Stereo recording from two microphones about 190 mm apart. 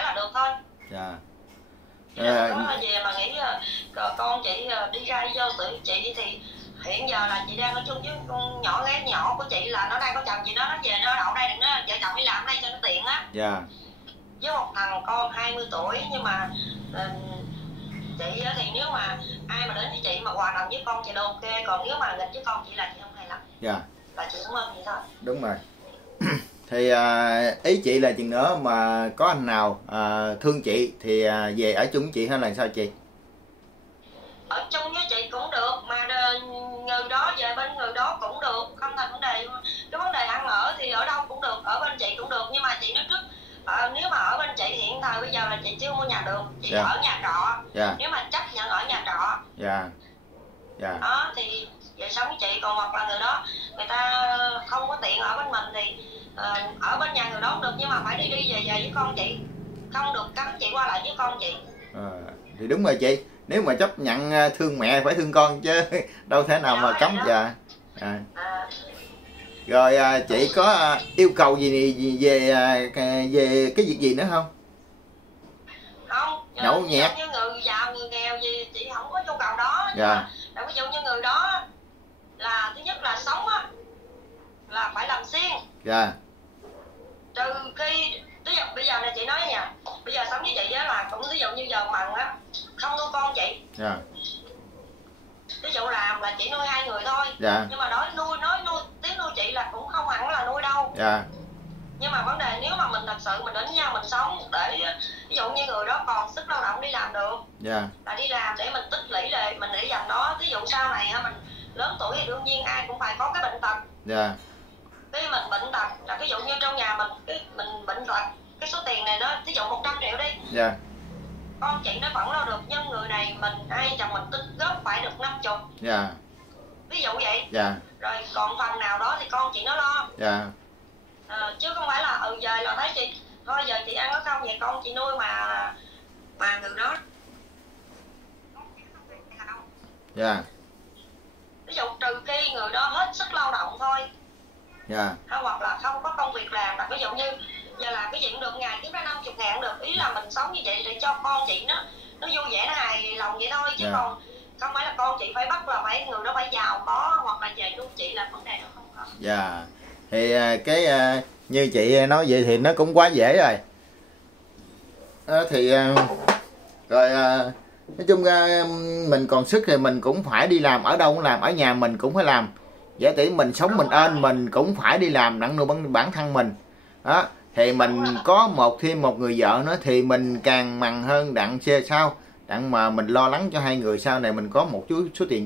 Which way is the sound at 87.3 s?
5° left (ahead or behind).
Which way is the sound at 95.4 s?
5° left (ahead or behind).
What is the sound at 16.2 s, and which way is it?
Speech, centre (ahead or behind).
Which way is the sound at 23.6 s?
10° right (ahead or behind).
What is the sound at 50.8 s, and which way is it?
A woman's voice, 5° right (ahead or behind).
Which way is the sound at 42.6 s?
5° left (ahead or behind).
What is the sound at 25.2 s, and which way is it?
Speech, 15° right (ahead or behind).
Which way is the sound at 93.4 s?
5° right (ahead or behind).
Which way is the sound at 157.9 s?
5° left (ahead or behind).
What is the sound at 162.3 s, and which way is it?
Speech, 10° right (ahead or behind).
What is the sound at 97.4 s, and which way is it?
A woman's voice, 5° right (ahead or behind).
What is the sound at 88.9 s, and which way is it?
A woman's voice, 5° left (ahead or behind).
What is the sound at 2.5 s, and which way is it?
Speech, 5° left (ahead or behind).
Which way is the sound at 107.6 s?
10° right (ahead or behind).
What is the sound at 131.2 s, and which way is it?
Speech, 5° left (ahead or behind).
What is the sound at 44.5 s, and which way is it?
Music, 5° left (ahead or behind).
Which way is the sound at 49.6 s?
5° right (ahead or behind).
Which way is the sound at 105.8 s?
15° right (ahead or behind).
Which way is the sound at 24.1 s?
5° left (ahead or behind).